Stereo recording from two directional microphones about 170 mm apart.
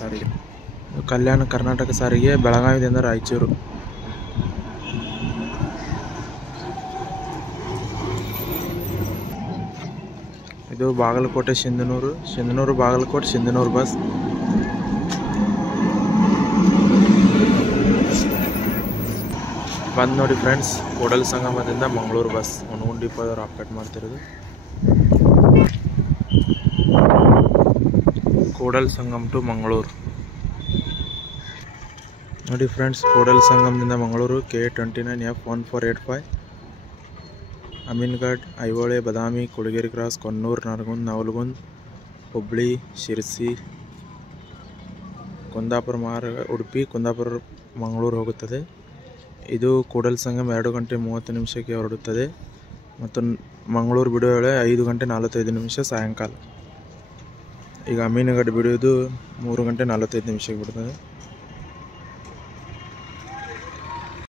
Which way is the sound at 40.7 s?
20° left (ahead or behind).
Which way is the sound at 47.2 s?
20° left (ahead or behind).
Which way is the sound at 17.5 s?
35° left (ahead or behind).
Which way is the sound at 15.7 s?
10° left (ahead or behind).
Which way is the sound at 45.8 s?
20° left (ahead or behind).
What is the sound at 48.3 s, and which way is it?
Speech, 5° left (ahead or behind).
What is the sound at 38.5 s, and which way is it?
Speech, 20° left (ahead or behind).